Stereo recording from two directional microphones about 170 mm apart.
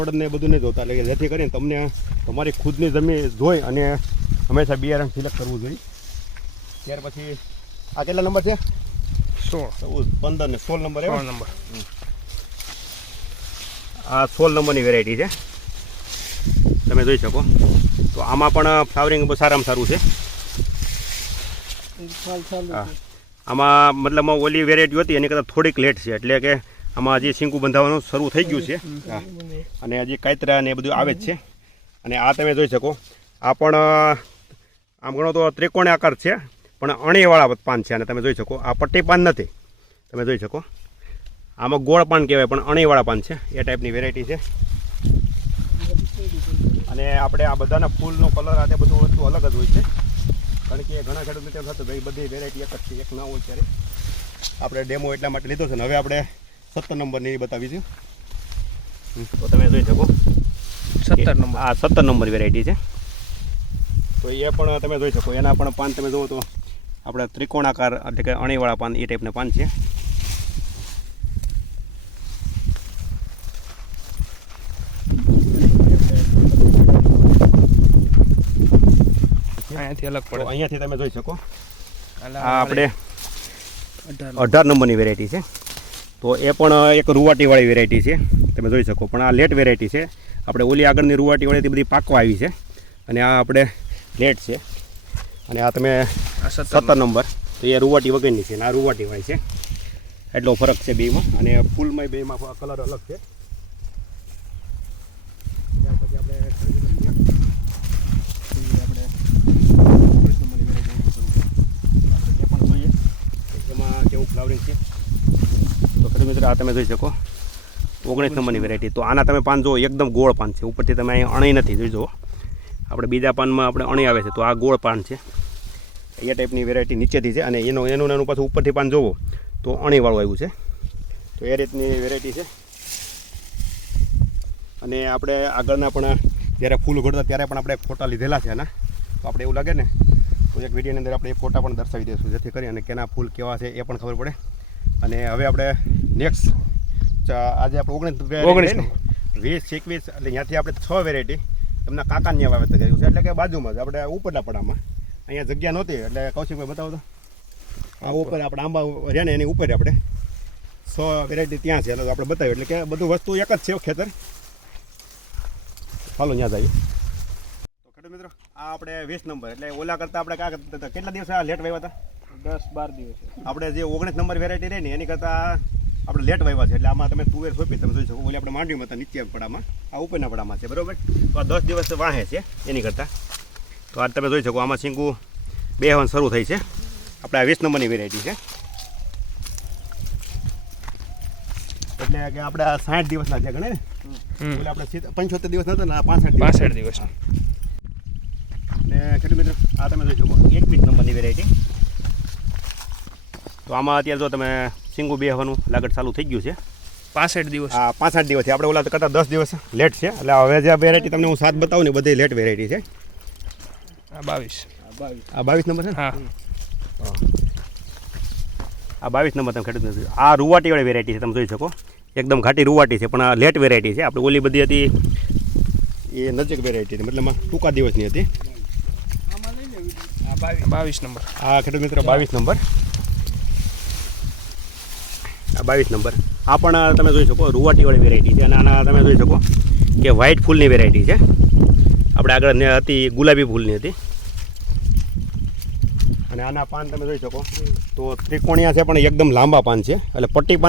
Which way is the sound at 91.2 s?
85° right.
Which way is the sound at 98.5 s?
50° right (ahead or behind).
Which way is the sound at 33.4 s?
20° left (ahead or behind).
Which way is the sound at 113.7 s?
30° right (ahead or behind).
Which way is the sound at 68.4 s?
5° right (ahead or behind).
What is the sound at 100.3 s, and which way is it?
Speech, 40° right (ahead or behind).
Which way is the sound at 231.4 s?
50° right (ahead or behind).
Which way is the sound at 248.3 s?
20° right (ahead or behind).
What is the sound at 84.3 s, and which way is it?
Speech, 20° right (ahead or behind).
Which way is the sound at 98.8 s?
60° right (ahead or behind).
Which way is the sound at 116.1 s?
30° right (ahead or behind).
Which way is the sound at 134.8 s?
30° right (ahead or behind).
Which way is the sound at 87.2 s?
60° right (ahead or behind).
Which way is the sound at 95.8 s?
5° right (ahead or behind).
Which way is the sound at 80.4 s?
35° right (ahead or behind).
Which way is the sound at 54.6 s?
65° left (ahead or behind).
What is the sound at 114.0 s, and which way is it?
Speech, 45° right (ahead or behind).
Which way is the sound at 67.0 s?
35° right (ahead or behind).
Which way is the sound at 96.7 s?
20° right (ahead or behind).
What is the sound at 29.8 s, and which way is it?
Speech, 25° left (ahead or behind).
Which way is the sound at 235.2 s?
15° right (ahead or behind).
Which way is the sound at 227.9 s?
50° right (ahead or behind).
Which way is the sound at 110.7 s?
Centre (ahead or behind).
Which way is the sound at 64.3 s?
35° right (ahead or behind).